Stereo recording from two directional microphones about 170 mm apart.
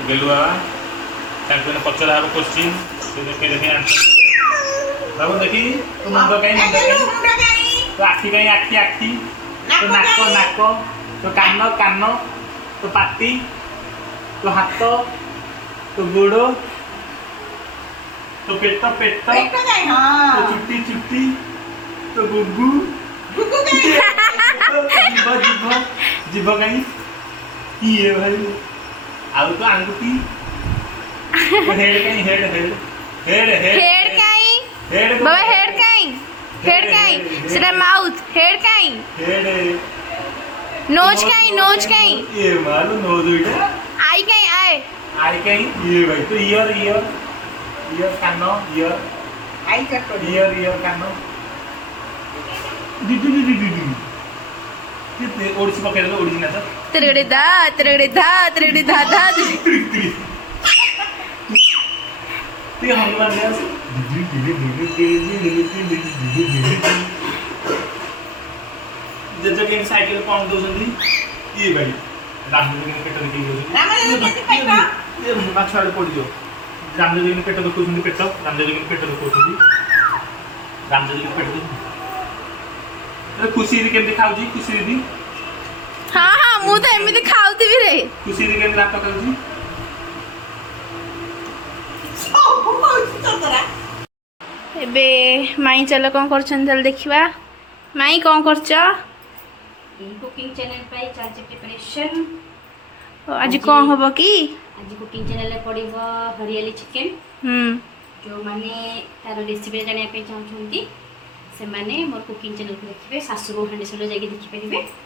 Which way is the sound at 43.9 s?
15° right (ahead or behind).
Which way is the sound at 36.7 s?
20° right (ahead or behind).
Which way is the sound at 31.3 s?
15° right (ahead or behind).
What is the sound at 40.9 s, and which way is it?
A woman's voice, 20° right (ahead or behind).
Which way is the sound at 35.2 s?
20° right (ahead or behind).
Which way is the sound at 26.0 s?
15° right (ahead or behind).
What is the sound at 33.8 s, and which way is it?
Child singing, 15° right (ahead or behind).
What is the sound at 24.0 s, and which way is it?
Laughter, 15° right (ahead or behind).